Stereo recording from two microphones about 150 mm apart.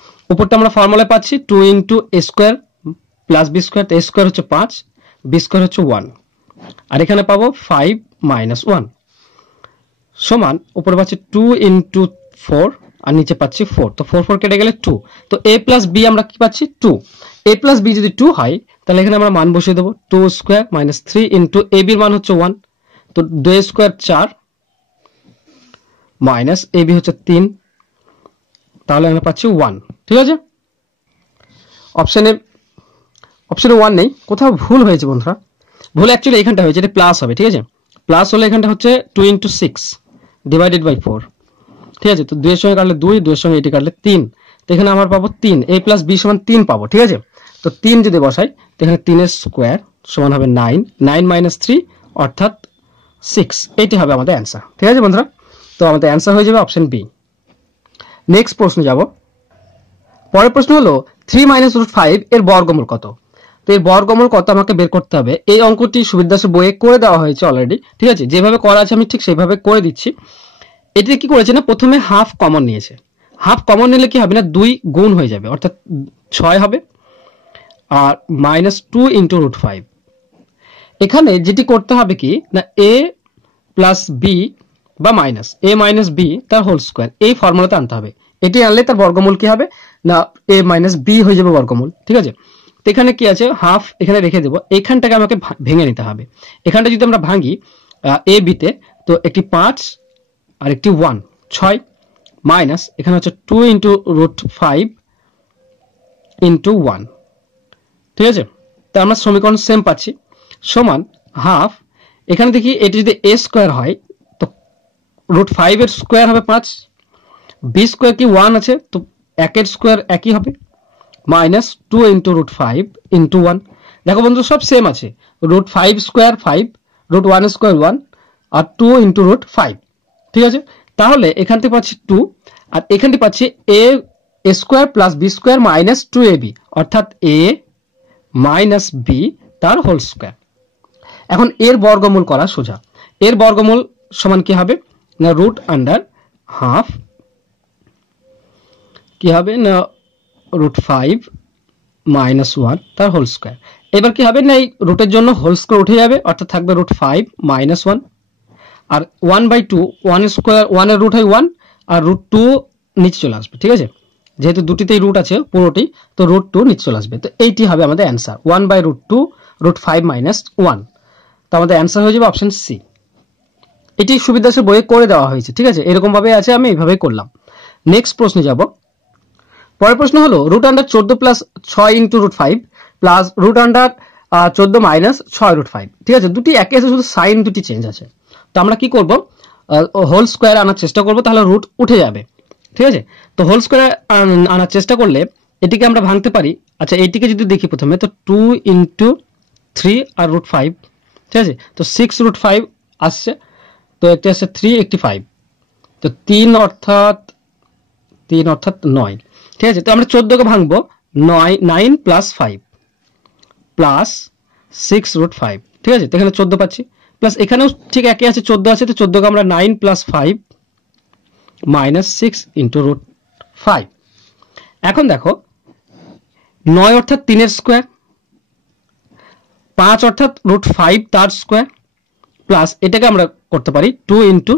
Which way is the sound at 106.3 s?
45° left (ahead or behind).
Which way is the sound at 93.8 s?
50° left (ahead or behind).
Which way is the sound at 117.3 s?
40° left (ahead or behind).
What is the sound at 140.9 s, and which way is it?
Speech, 25° left (ahead or behind).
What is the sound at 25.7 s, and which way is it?
Speech, 50° left (ahead or behind).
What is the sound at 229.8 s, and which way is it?
Speech, 55° left (ahead or behind).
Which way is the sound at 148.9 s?
45° left (ahead or behind).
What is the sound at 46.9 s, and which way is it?
Speech, 20° left (ahead or behind).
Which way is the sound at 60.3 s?
20° left (ahead or behind).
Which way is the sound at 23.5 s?
50° left (ahead or behind).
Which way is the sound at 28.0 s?
45° left (ahead or behind).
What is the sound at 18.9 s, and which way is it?
Speech, 50° left (ahead or behind).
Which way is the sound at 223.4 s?
30° left (ahead or behind).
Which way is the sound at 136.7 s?
40° left (ahead or behind).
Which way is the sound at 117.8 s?
45° left (ahead or behind).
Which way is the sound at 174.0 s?
25° left (ahead or behind).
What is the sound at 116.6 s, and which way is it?
Speech, 35° left (ahead or behind).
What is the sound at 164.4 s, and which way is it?
A man's voice, 45° left (ahead or behind).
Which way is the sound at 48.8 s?
50° left (ahead or behind).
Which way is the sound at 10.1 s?
55° left (ahead or behind).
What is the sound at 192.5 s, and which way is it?
Speech, 50° left (ahead or behind).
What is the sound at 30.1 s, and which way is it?
Speech, 30° left (ahead or behind).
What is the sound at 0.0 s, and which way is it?
Speech, 35° left (ahead or behind).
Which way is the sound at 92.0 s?
40° left (ahead or behind).